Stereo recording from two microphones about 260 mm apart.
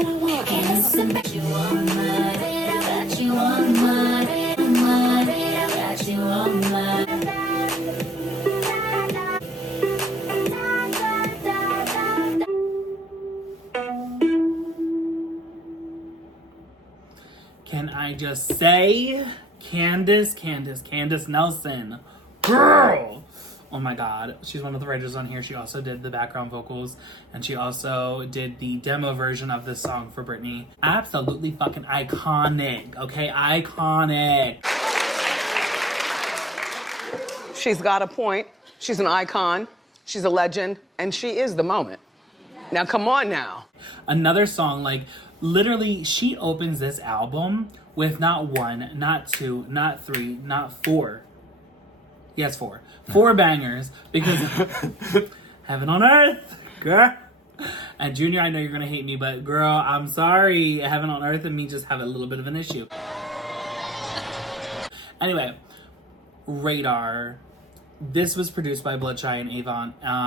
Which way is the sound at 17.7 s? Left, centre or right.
Centre.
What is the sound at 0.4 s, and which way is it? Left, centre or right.
Music, centre.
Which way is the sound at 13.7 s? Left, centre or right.
Centre.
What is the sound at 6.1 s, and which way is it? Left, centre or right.
Music, centre.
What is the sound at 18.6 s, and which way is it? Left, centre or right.
Speech, centre.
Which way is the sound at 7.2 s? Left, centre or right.
Centre.